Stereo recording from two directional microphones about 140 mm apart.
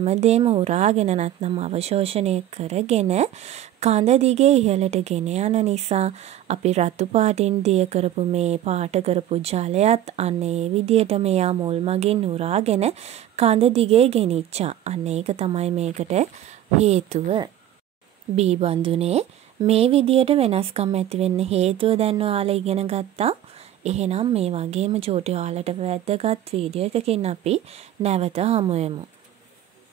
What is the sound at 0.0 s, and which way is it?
A woman's voice, 50° right (ahead or behind).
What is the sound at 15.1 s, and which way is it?
Speech, 50° right (ahead or behind).